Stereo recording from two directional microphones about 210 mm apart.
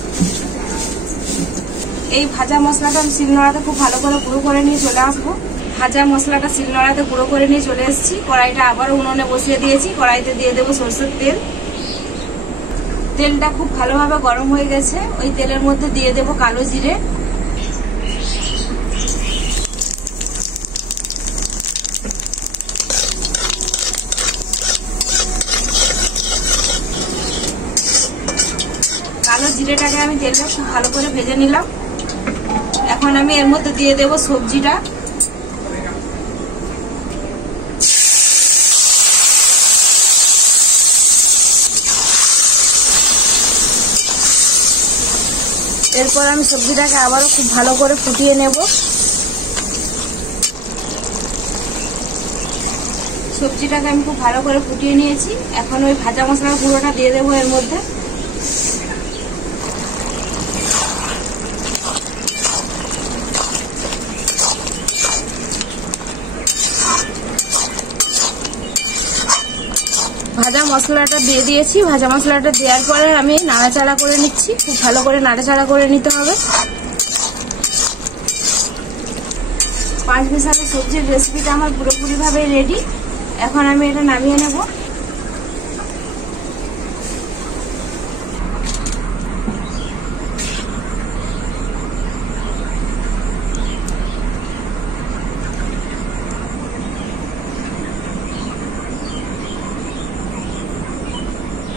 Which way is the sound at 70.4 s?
20° right (ahead or behind).